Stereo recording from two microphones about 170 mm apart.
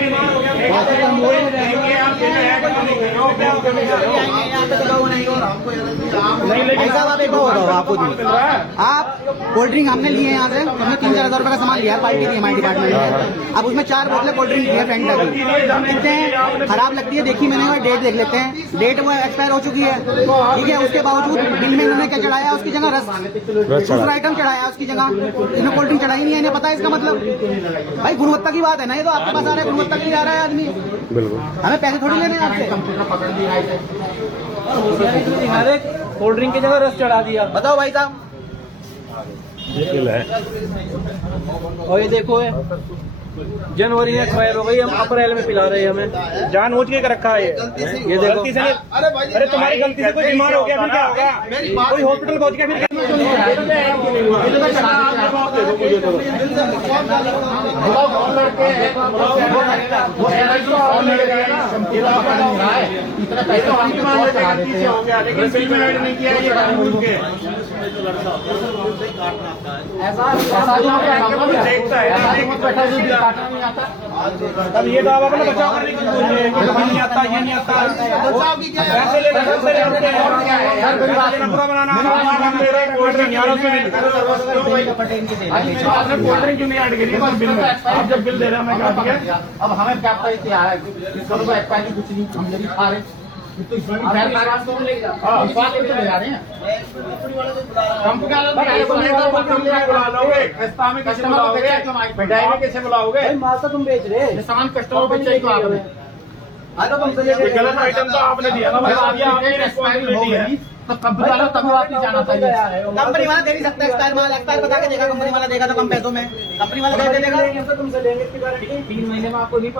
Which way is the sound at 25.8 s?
20° right (ahead or behind).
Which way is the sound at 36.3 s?
15° right (ahead or behind).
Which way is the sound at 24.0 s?
20° right (ahead or behind).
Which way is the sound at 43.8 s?
20° right (ahead or behind).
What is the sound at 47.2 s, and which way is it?
A man's voice, 15° right (ahead or behind).